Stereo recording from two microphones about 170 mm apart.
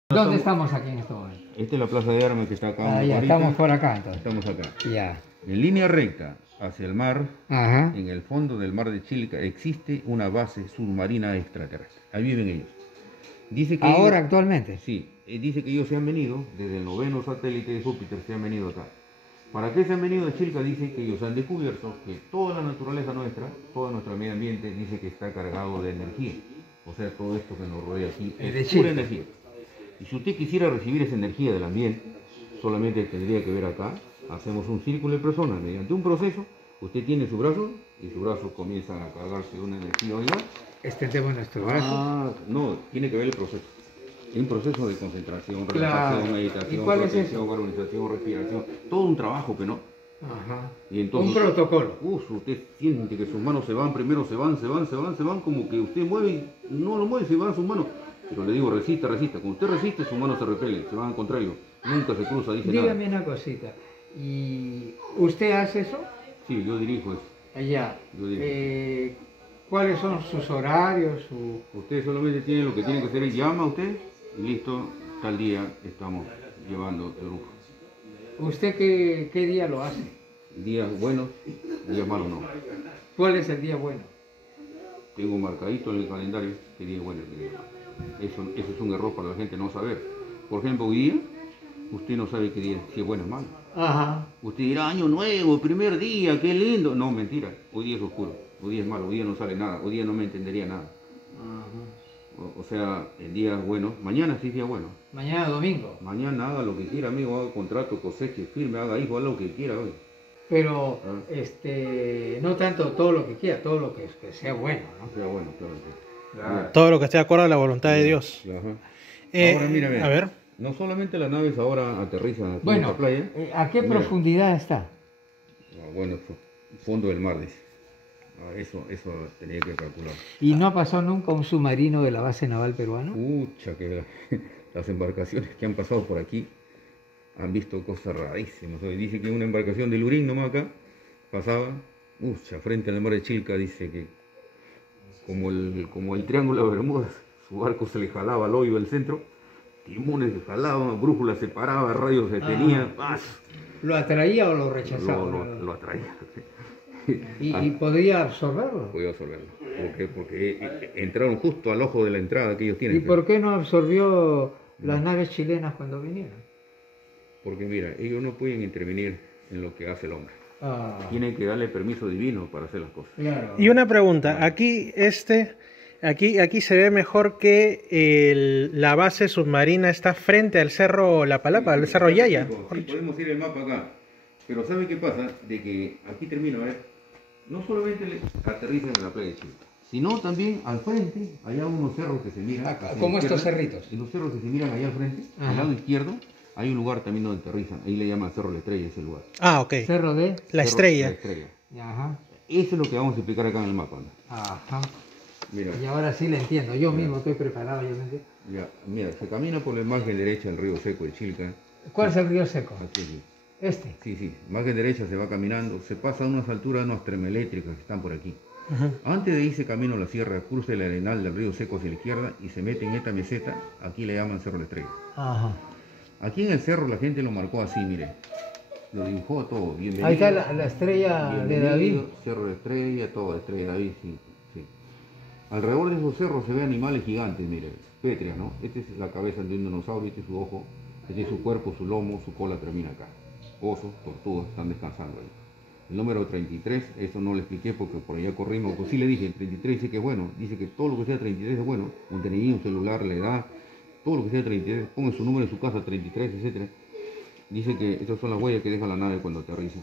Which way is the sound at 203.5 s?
30° right (ahead or behind).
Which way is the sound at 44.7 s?
30° right (ahead or behind).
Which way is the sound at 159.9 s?
90° right.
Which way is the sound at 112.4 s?
45° left (ahead or behind).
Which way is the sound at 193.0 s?
60° left (ahead or behind).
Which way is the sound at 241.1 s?
30° right (ahead or behind).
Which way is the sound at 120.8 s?
45° right (ahead or behind).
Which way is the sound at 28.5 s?
65° left (ahead or behind).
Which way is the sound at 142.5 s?
90° right.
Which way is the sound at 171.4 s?
20° right (ahead or behind).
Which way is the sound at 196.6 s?
Centre (ahead or behind).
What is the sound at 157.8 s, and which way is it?
Speech, 35° left (ahead or behind).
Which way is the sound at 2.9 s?
45° left (ahead or behind).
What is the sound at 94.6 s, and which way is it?
Speech, 5° right (ahead or behind).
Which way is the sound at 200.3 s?
10° left (ahead or behind).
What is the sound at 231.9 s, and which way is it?
Speech, 30° right (ahead or behind).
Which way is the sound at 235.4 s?
30° right (ahead or behind).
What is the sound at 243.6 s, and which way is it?
Speech, 40° right (ahead or behind).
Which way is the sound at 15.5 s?
45° right (ahead or behind).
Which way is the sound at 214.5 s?
45° right (ahead or behind).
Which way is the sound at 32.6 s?
25° right (ahead or behind).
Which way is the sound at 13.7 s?
50° left (ahead or behind).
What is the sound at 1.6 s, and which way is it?
Speech, 30° right (ahead or behind).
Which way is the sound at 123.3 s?
40° left (ahead or behind).